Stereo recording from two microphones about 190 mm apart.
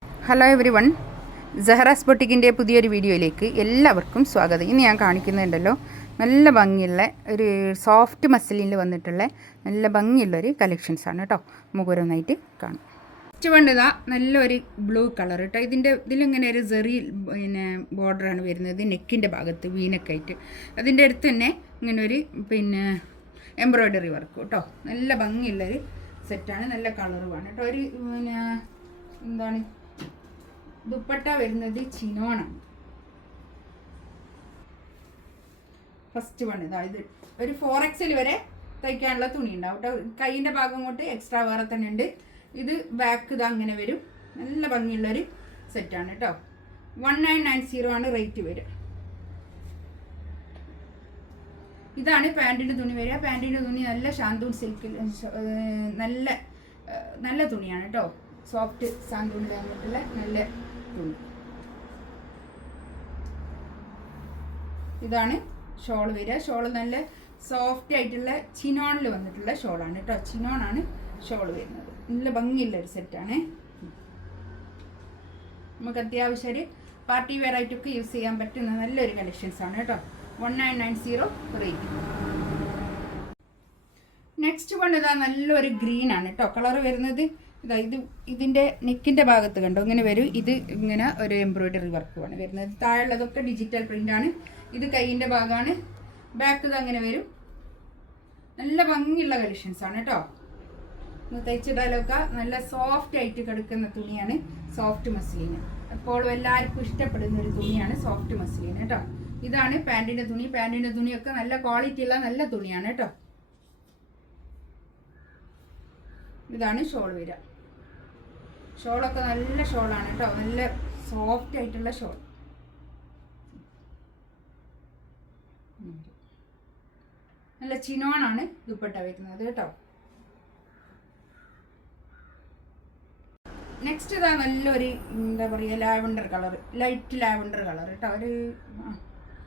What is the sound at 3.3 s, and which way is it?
A woman's voice, 15° right (ahead or behind).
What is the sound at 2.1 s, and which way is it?
A woman's voice, 50° right (ahead or behind).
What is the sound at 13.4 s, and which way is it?
A woman's voice, 55° left (ahead or behind).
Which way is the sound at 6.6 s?
20° right (ahead or behind).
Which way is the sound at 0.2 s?
15° right (ahead or behind).